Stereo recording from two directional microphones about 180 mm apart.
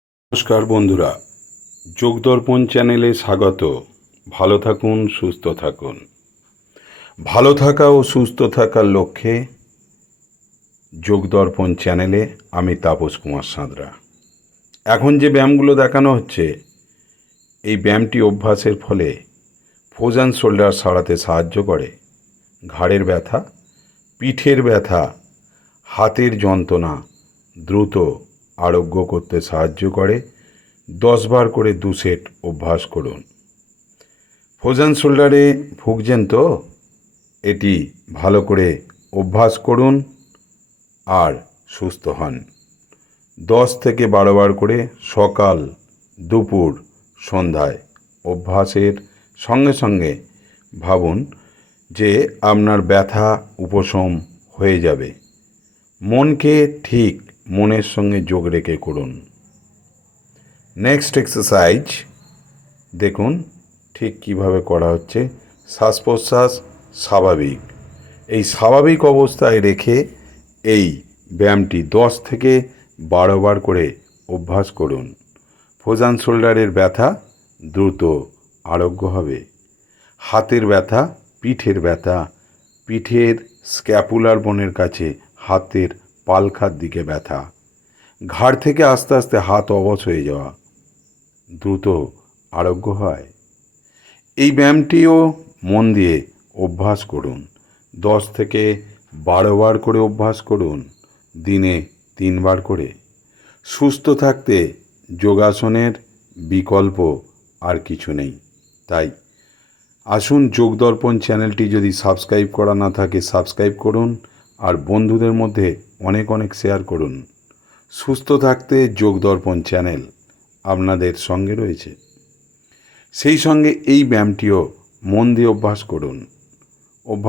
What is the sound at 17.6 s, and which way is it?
Speech, 15° left (ahead or behind).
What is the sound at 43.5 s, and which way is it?
Speech, 15° left (ahead or behind).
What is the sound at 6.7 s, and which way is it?
Speech, 20° left (ahead or behind).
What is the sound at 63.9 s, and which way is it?
Speech, 10° left (ahead or behind).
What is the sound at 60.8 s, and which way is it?
Speech, 10° left (ahead or behind).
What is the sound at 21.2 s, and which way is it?
Speech, 10° left (ahead or behind).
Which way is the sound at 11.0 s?
10° left (ahead or behind).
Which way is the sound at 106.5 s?
20° left (ahead or behind).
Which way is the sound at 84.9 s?
10° left (ahead or behind).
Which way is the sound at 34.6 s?
15° left (ahead or behind).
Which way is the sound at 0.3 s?
15° left (ahead or behind).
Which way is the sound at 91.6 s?
10° left (ahead or behind).